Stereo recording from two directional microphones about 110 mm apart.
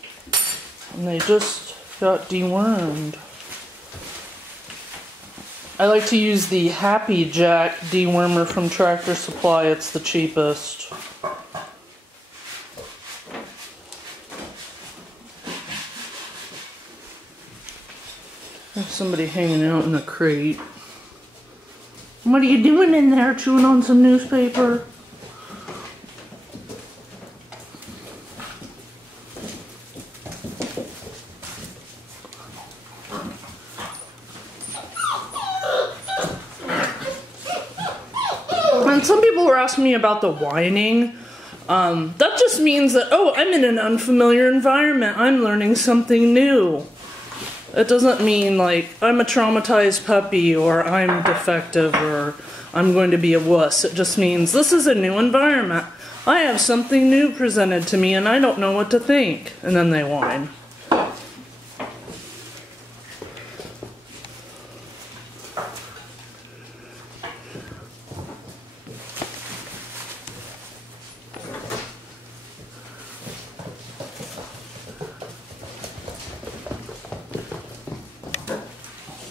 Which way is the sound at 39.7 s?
5° right (ahead or behind).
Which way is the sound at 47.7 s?
5° right (ahead or behind).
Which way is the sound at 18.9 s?
10° right (ahead or behind).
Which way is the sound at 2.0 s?
10° right (ahead or behind).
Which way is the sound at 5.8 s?
15° right (ahead or behind).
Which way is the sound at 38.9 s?
Centre (ahead or behind).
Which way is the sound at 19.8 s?
10° right (ahead or behind).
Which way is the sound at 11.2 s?
40° right (ahead or behind).